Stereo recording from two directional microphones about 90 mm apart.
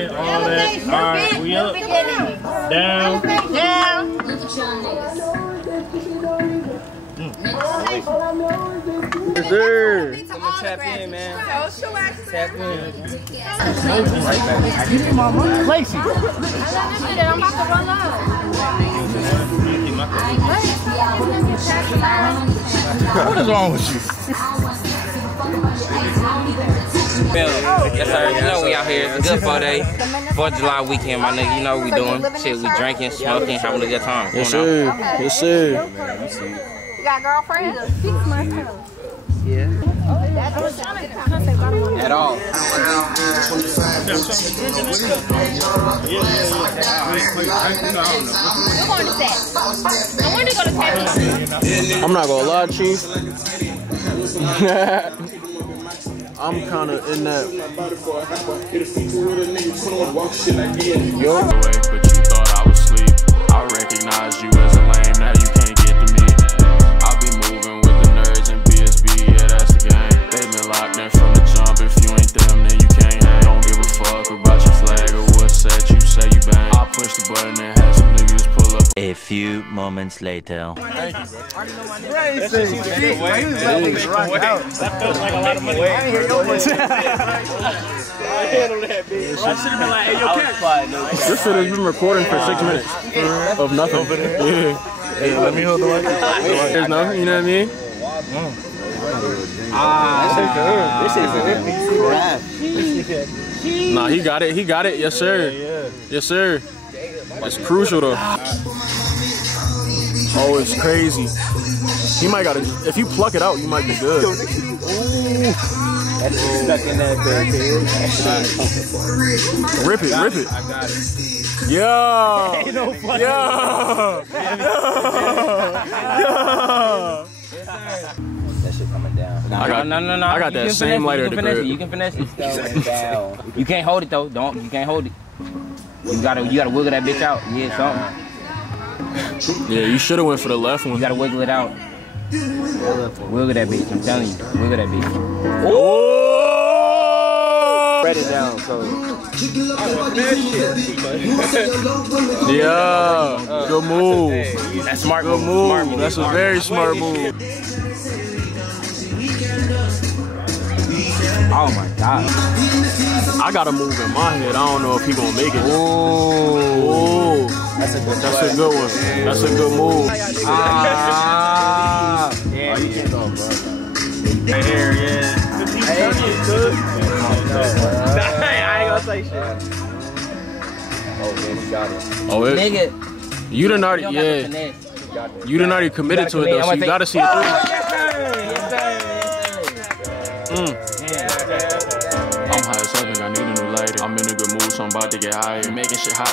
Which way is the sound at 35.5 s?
35° right (ahead or behind).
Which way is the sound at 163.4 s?
10° left (ahead or behind).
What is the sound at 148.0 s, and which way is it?
Speech, 35° left (ahead or behind).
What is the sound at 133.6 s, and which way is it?
Speech, 25° left (ahead or behind).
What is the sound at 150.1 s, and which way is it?
Speech, centre (ahead or behind).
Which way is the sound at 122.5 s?
35° right (ahead or behind).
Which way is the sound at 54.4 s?
15° right (ahead or behind).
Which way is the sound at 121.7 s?
30° left (ahead or behind).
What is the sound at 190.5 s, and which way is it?
Music, centre (ahead or behind).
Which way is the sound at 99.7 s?
Centre (ahead or behind).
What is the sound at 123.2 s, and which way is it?
A man's voice, 30° left (ahead or behind).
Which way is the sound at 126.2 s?
25° left (ahead or behind).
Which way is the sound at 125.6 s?
35° right (ahead or behind).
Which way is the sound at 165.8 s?
20° right (ahead or behind).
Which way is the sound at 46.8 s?
35° right (ahead or behind).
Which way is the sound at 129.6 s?
15° left (ahead or behind).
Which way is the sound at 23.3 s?
Centre (ahead or behind).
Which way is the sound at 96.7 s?
20° left (ahead or behind).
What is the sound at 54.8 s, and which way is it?
Speech, 25° right (ahead or behind).